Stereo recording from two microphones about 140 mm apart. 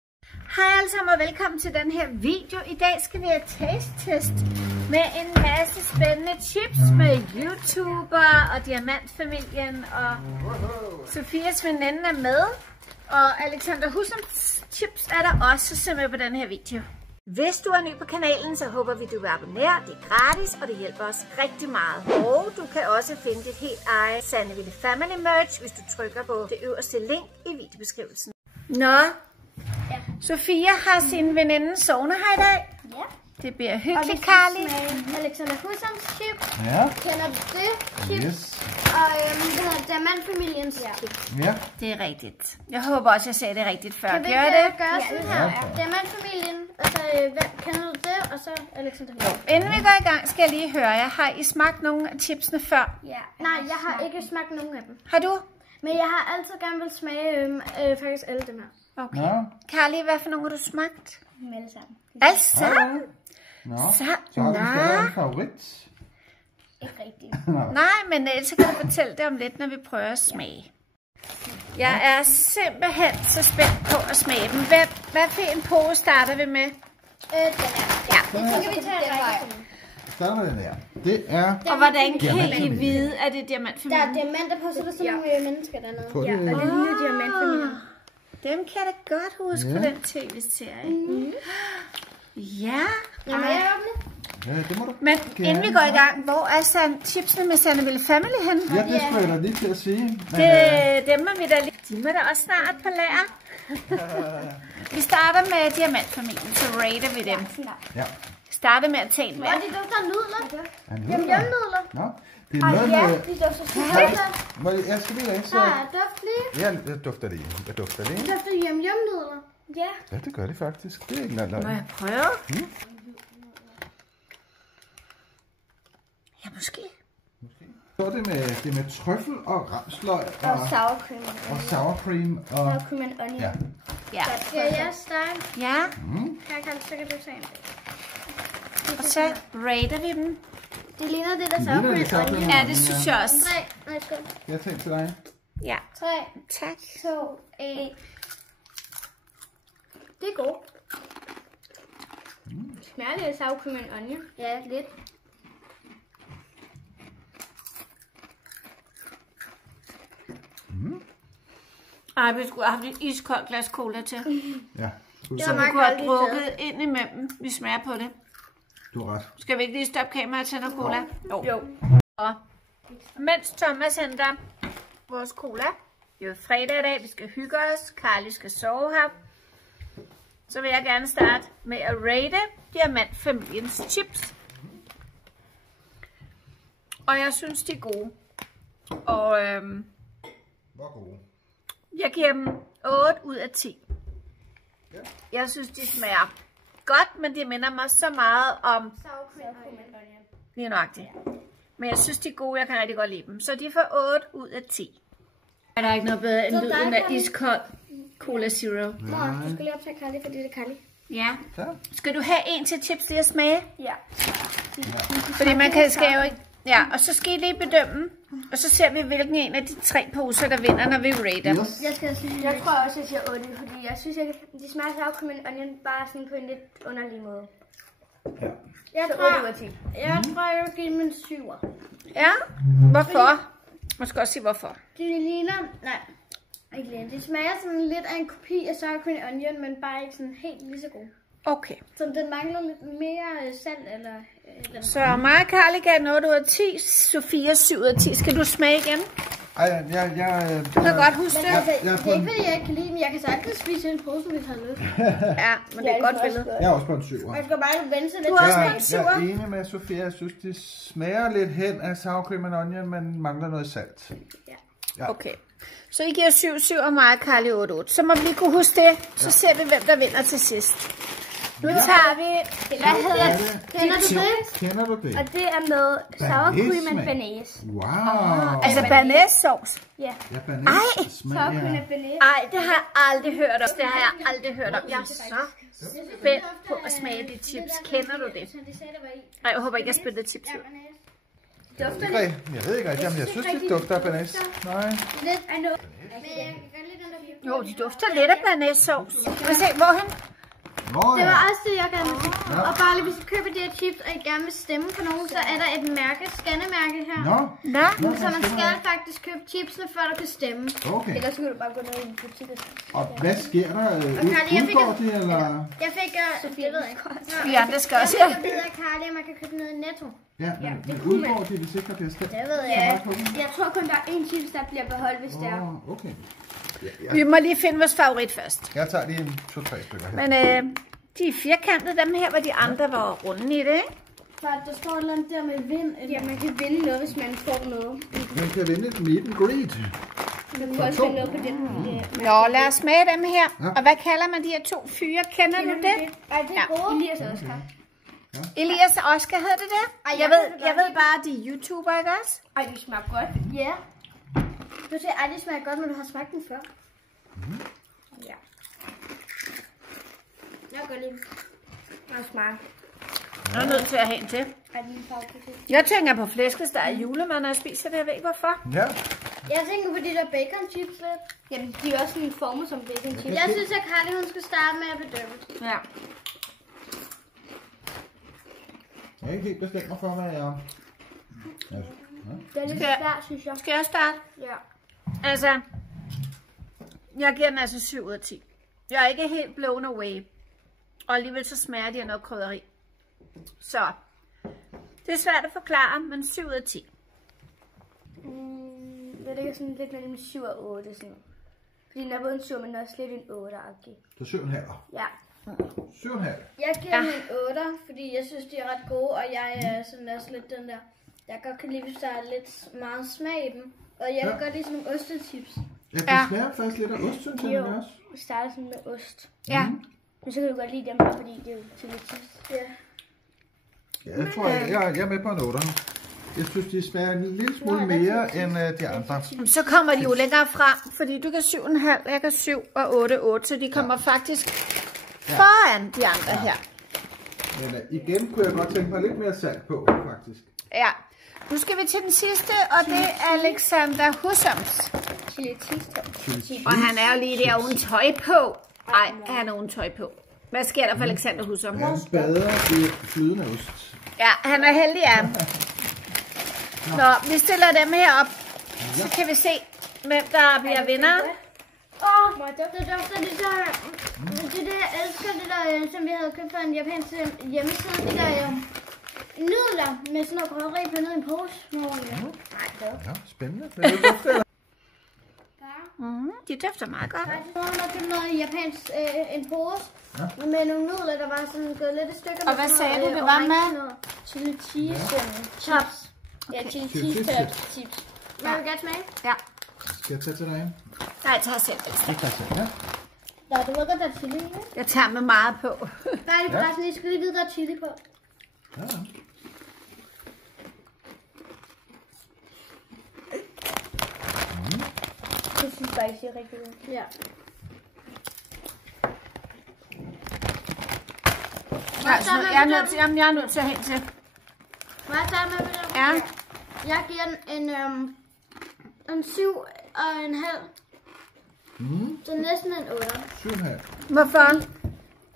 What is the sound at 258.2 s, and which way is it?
A woman's voice, 20° left (ahead or behind).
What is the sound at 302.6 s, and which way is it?
A woman's voice, 5° left (ahead or behind).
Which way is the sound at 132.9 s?
50° right (ahead or behind).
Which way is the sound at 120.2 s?
5° right (ahead or behind).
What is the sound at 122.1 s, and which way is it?
A child's voice, 10° right (ahead or behind).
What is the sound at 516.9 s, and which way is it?
A child's voice, 5° left (ahead or behind).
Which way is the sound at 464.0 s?
20° right (ahead or behind).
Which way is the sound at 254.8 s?
55° left (ahead or behind).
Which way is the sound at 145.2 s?
Centre (ahead or behind).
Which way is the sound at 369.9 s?
90° right.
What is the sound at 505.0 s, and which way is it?
Crumpling, 45° right (ahead or behind).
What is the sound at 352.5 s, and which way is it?
A woman's voice, 35° right (ahead or behind).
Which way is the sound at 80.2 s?
60° left (ahead or behind).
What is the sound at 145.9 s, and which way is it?
A child's voice, 25° right (ahead or behind).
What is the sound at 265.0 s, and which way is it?
A woman's voice, 15° right (ahead or behind).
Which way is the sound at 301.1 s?
15° left (ahead or behind).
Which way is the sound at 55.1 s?
5° right (ahead or behind).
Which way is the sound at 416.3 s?
50° left (ahead or behind).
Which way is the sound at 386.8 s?
10° right (ahead or behind).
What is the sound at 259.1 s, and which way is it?
A woman's voice, 10° right (ahead or behind).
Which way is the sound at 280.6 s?
20° right (ahead or behind).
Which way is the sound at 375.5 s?
40° right (ahead or behind).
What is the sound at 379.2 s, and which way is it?
Speech, 55° left (ahead or behind).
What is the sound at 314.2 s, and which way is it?
A woman's voice, centre (ahead or behind).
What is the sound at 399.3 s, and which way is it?
Speech, 20° right (ahead or behind).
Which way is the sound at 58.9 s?
5° left (ahead or behind).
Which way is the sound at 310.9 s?
65° left (ahead or behind).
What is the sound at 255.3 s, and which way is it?
A woman's voice, 10° left (ahead or behind).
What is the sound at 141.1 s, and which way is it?
A child's voice, 15° right (ahead or behind).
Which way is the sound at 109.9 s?
Centre (ahead or behind).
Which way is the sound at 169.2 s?
Centre (ahead or behind).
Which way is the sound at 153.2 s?
45° right (ahead or behind).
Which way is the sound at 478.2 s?
Centre (ahead or behind).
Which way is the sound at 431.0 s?
25° right (ahead or behind).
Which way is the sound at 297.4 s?
5° right (ahead or behind).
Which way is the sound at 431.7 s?
15° right (ahead or behind).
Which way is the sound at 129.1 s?
55° left (ahead or behind).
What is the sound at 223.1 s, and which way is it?
A woman's voice, 25° right (ahead or behind).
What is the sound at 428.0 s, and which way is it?
Speech, 20° left (ahead or behind).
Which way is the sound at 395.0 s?
5° right (ahead or behind).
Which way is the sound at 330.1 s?
25° right (ahead or behind).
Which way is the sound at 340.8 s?
45° right (ahead or behind).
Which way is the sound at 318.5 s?
15° left (ahead or behind).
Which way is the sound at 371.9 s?
40° right (ahead or behind).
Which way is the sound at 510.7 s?
50° right (ahead or behind).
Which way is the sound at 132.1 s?
65° left (ahead or behind).